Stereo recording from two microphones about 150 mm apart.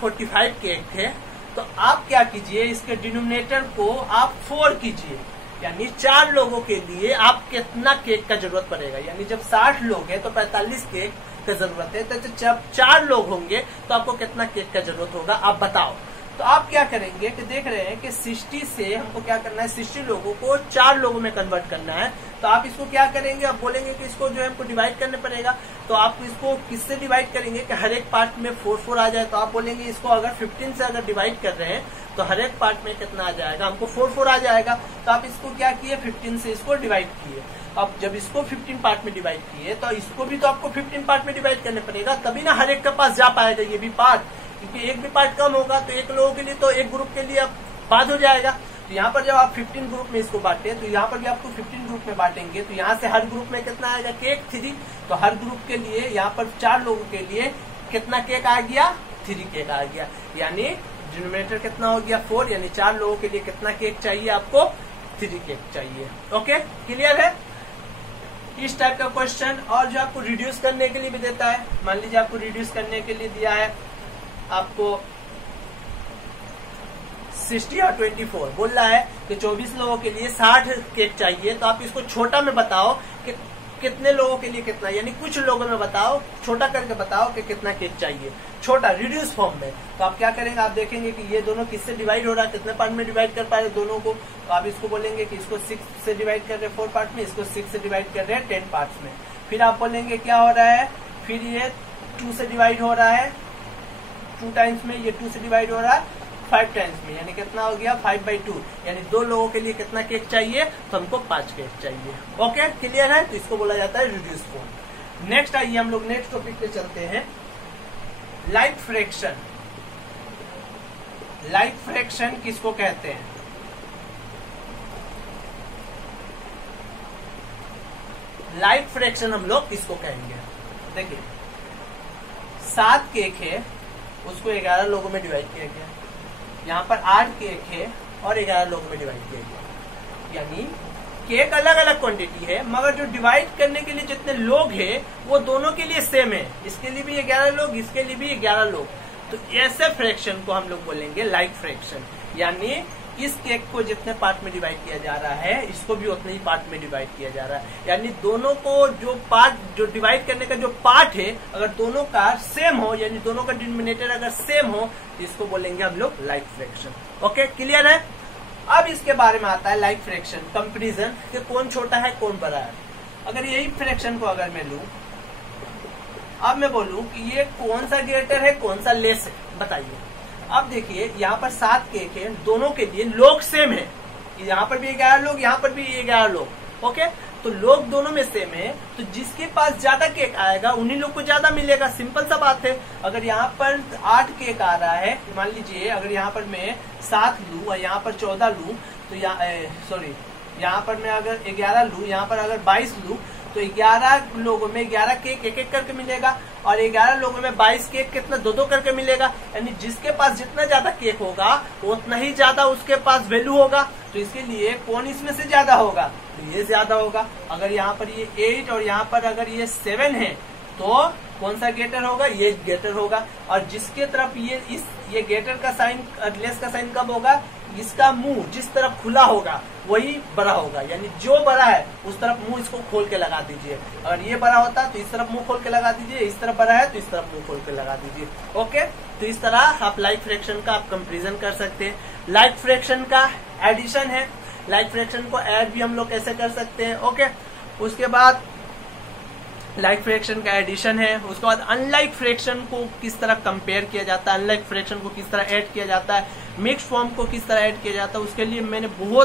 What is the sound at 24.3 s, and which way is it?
A man's voice, 15° right (ahead or behind).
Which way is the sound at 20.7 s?
15° right (ahead or behind).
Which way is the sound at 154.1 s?
15° right (ahead or behind).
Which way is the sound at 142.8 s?
Centre (ahead or behind).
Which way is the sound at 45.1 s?
15° right (ahead or behind).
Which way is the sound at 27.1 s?
15° right (ahead or behind).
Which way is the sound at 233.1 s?
15° right (ahead or behind).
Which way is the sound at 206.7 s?
Centre (ahead or behind).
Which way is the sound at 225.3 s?
Centre (ahead or behind).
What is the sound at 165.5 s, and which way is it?
A man's voice, 15° right (ahead or behind).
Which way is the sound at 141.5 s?
15° right (ahead or behind).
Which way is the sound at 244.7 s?
15° right (ahead or behind).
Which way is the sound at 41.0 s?
15° right (ahead or behind).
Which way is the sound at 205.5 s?
10° right (ahead or behind).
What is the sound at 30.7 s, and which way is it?
A man's voice, 15° right (ahead or behind).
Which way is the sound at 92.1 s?
15° right (ahead or behind).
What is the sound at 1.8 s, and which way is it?
A woman's voice, centre (ahead or behind).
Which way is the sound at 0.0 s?
15° right (ahead or behind).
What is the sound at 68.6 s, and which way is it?
A woman's voice, 5° left (ahead or behind).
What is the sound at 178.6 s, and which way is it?
A man's voice, 20° right (ahead or behind).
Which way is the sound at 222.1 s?
20° right (ahead or behind).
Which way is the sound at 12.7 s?
10° right (ahead or behind).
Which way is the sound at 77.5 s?
15° right (ahead or behind).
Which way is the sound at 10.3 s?
15° right (ahead or behind).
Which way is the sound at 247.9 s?
Centre (ahead or behind).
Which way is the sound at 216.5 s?
20° right (ahead or behind).